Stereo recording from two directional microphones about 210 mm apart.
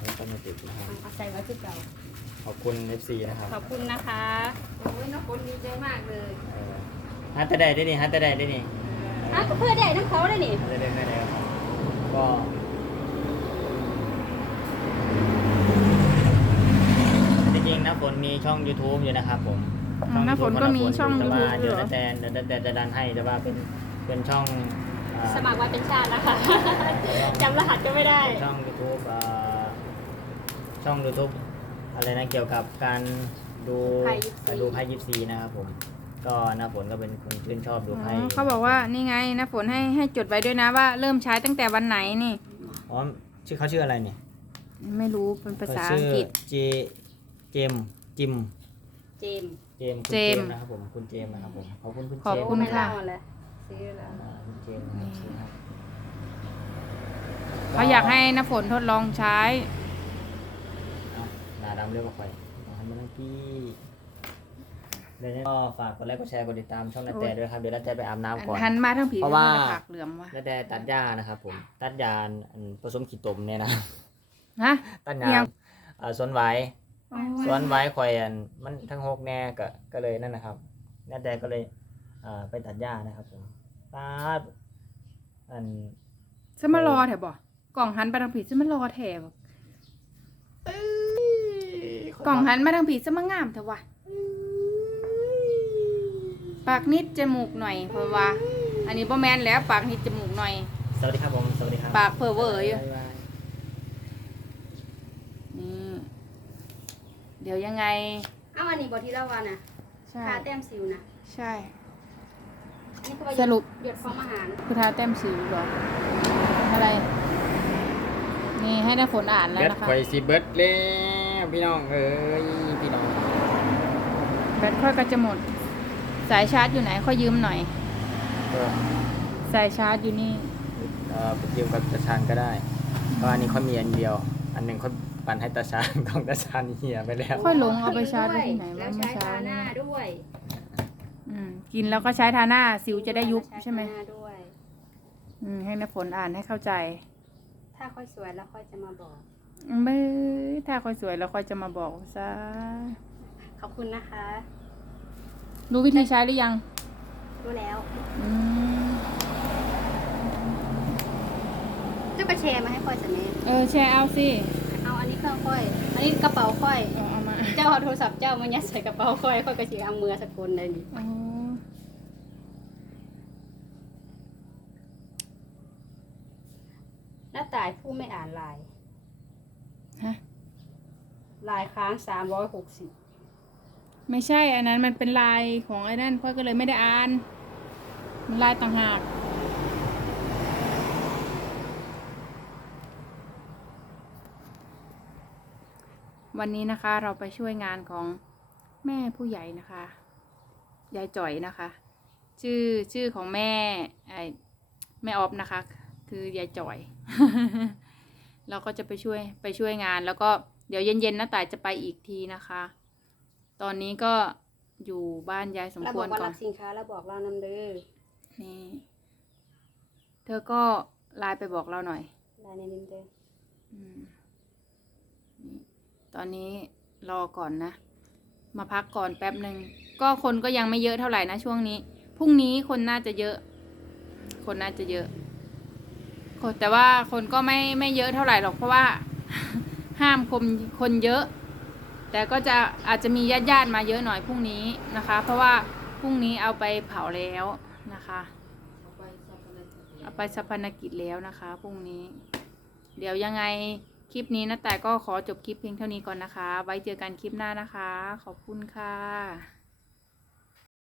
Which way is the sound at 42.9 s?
50° left (ahead or behind).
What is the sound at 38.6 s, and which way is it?
Speech, 5° left (ahead or behind).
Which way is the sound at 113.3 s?
20° right (ahead or behind).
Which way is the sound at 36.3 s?
50° left (ahead or behind).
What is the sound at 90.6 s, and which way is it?
Cat, centre (ahead or behind).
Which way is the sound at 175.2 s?
30° right (ahead or behind).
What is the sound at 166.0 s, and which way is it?
A woman's voice, 15° right (ahead or behind).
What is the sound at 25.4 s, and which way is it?
A woman's voice, 20° right (ahead or behind).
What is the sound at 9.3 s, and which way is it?
Speech, 15° right (ahead or behind).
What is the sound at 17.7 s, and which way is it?
Speech, 45° left (ahead or behind).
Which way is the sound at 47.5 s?
50° left (ahead or behind).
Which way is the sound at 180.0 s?
30° right (ahead or behind).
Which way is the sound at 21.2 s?
45° left (ahead or behind).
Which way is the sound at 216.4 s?
25° right (ahead or behind).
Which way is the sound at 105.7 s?
Centre (ahead or behind).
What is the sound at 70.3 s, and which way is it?
Speech, 35° right (ahead or behind).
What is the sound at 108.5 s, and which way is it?
A woman's voice, 45° right (ahead or behind).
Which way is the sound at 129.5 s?
15° right (ahead or behind).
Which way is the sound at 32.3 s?
50° left (ahead or behind).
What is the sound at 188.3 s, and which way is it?
A woman's voice, 25° right (ahead or behind).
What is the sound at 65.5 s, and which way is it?
Speech, 50° left (ahead or behind).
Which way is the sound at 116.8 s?
20° right (ahead or behind).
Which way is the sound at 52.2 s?
Centre (ahead or behind).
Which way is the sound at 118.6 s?
20° right (ahead or behind).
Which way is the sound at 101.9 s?
Centre (ahead or behind).